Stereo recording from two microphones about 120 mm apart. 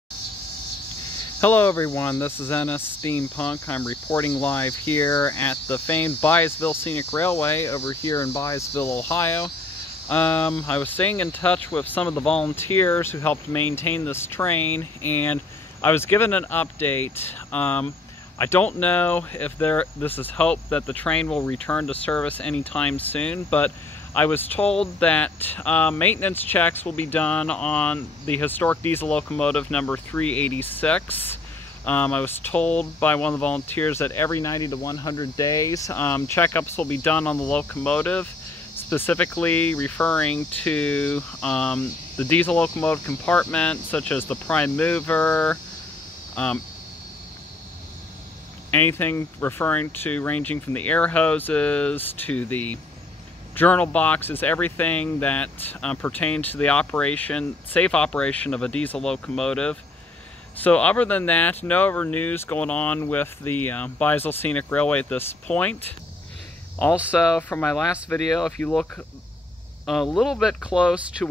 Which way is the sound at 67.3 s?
15° left (ahead or behind).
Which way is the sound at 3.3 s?
15° left (ahead or behind).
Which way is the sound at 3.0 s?
30° left (ahead or behind).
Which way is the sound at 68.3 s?
Centre (ahead or behind).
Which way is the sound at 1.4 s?
15° left (ahead or behind).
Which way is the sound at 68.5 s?
10° left (ahead or behind).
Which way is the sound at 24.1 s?
15° left (ahead or behind).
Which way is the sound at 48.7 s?
15° left (ahead or behind).